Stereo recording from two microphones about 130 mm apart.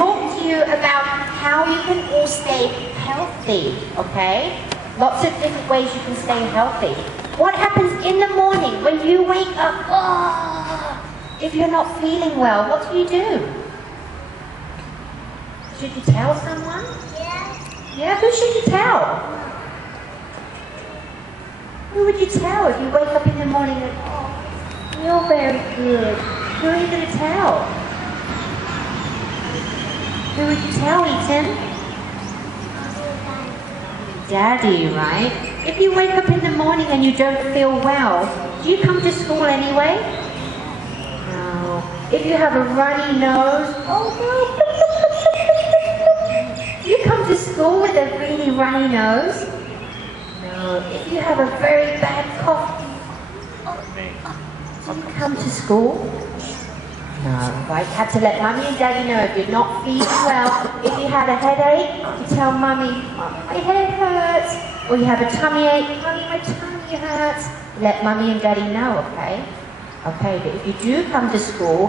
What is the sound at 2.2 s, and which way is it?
A woman's voice, 15° right (ahead or behind).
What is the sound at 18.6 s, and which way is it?
A woman's voice, 5° right (ahead or behind).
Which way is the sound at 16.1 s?
Centre (ahead or behind).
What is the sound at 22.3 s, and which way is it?
A woman's voice, 10° right (ahead or behind).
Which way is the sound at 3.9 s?
15° right (ahead or behind).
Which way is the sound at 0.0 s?
10° right (ahead or behind).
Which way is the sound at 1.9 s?
15° right (ahead or behind).